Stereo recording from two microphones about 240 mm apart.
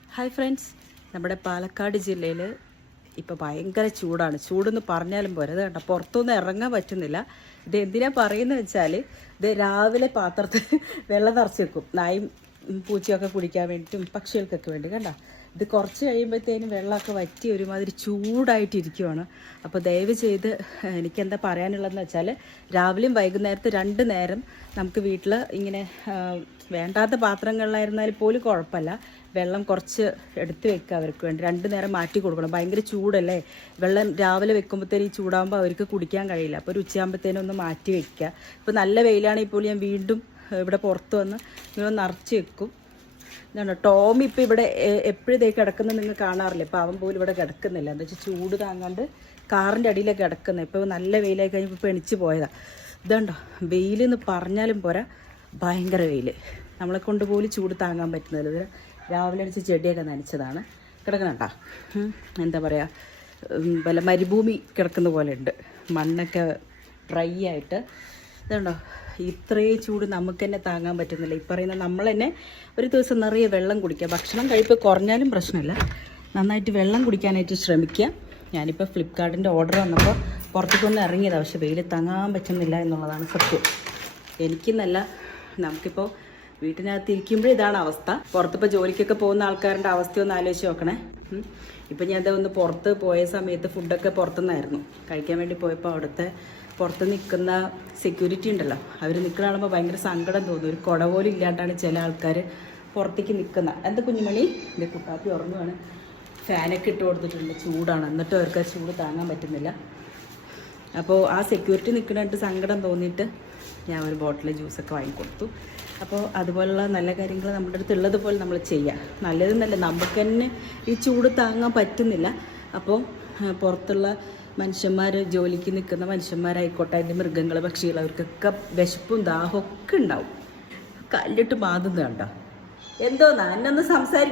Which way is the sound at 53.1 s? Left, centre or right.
Centre.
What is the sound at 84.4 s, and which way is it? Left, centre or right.
Speech, left.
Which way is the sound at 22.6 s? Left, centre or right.
Centre.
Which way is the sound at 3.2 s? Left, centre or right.
Centre.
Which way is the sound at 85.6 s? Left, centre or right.
Left.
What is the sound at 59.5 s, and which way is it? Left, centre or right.
A woman's voice, left.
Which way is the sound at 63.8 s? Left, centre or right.
Left.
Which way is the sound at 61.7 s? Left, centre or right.
Centre.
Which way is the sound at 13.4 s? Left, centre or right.
Left.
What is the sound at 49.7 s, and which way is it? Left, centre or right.
A woman's voice, left.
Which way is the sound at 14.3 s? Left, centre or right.
Left.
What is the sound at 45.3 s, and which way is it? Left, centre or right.
A woman's voice, left.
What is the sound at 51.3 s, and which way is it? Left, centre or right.
A woman's voice, left.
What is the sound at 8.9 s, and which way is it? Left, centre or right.
Speech, left.